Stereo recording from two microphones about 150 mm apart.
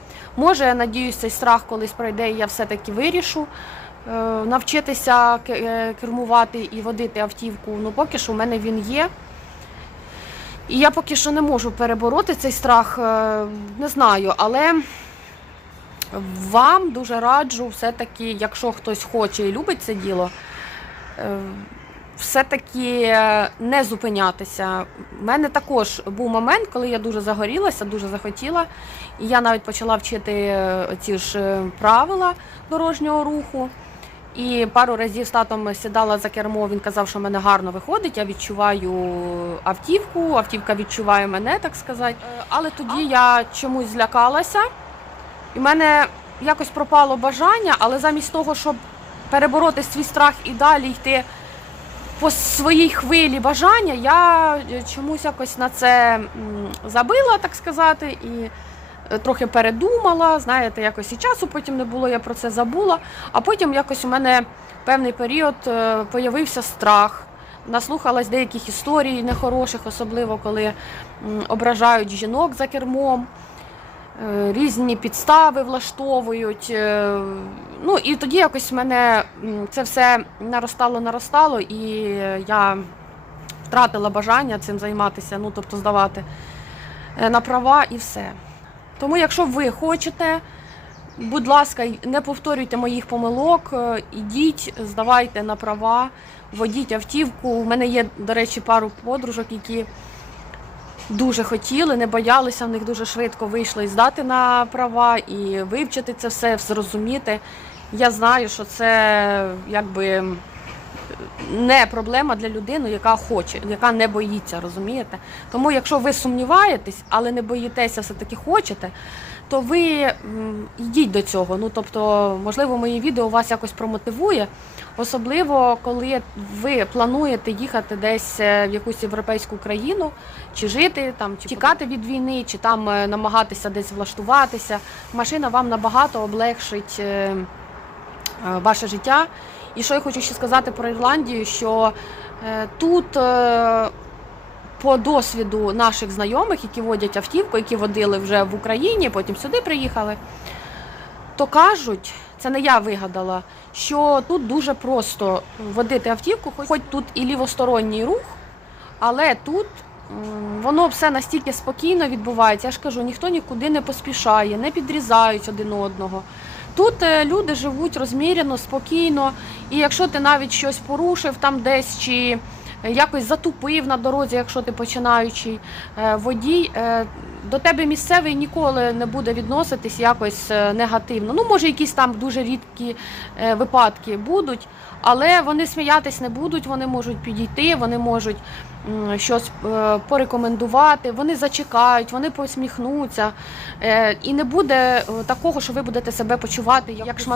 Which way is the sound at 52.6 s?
15° right (ahead or behind).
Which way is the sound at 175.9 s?
15° right (ahead or behind).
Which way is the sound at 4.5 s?
10° right (ahead or behind).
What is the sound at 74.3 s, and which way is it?
Speech, 15° right (ahead or behind).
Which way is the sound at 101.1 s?
10° right (ahead or behind).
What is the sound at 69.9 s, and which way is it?
Speech, 10° right (ahead or behind).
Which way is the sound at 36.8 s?
10° right (ahead or behind).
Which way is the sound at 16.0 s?
10° right (ahead or behind).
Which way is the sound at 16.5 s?
10° right (ahead or behind).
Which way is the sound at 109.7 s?
15° right (ahead or behind).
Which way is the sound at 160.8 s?
15° right (ahead or behind).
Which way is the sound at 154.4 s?
15° right (ahead or behind).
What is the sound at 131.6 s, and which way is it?
Speech, 10° right (ahead or behind).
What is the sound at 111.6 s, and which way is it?
A woman's voice, 15° right (ahead or behind).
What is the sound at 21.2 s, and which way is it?
Speech, 15° right (ahead or behind).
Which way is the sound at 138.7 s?
15° right (ahead or behind).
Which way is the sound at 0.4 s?
10° right (ahead or behind).